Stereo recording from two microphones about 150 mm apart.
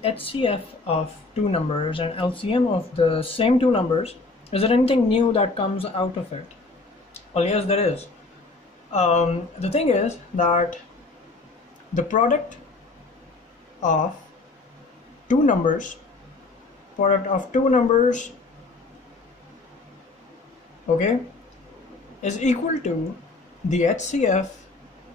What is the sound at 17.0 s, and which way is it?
Speech, 55° left (ahead or behind).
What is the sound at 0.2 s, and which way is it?
Speech, 35° left (ahead or behind).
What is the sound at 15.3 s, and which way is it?
Speech, 60° left (ahead or behind).